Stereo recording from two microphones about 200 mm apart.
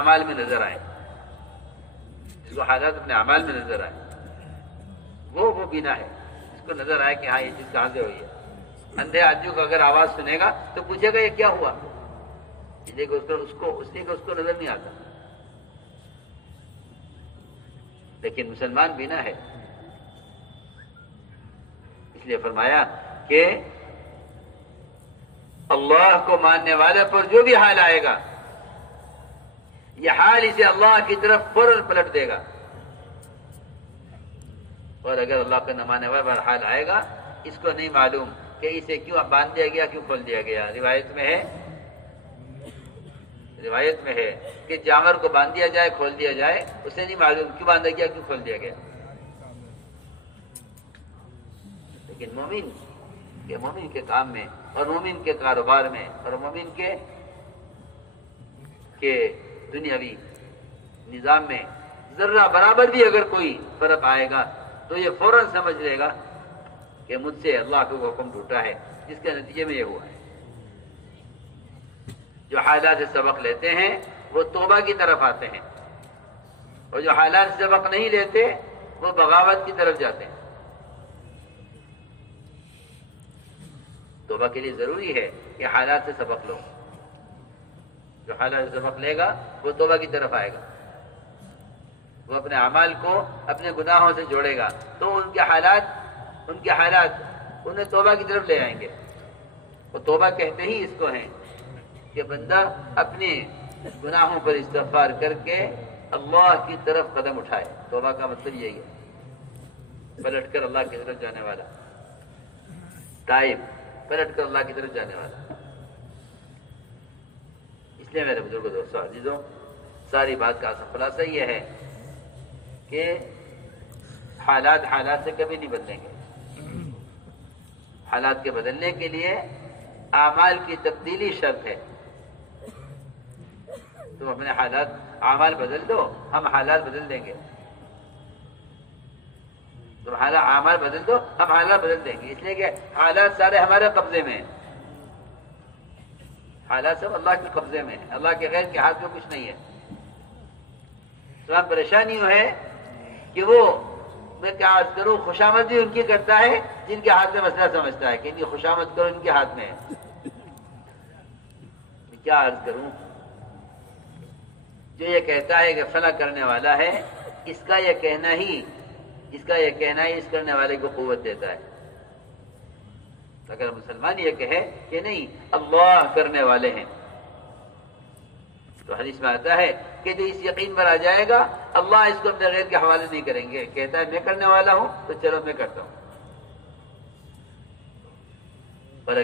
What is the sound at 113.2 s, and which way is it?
A man's voice, 50° left (ahead or behind).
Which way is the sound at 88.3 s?
50° left (ahead or behind).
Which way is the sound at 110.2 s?
50° left (ahead or behind).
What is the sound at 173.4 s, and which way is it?
A man's voice, 55° left (ahead or behind).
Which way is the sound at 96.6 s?
50° left (ahead or behind).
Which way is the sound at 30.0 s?
50° left (ahead or behind).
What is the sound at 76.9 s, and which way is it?
A man's voice, 50° left (ahead or behind).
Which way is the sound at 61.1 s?
50° left (ahead or behind).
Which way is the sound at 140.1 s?
55° left (ahead or behind).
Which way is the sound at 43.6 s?
55° left (ahead or behind).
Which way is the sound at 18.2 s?
50° left (ahead or behind).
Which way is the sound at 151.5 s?
50° left (ahead or behind).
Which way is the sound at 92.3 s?
55° left (ahead or behind).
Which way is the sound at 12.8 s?
50° left (ahead or behind).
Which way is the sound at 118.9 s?
55° left (ahead or behind).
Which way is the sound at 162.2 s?
50° left (ahead or behind).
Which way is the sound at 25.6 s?
50° left (ahead or behind).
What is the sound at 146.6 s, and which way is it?
A man's voice, 50° left (ahead or behind).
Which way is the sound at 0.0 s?
50° left (ahead or behind).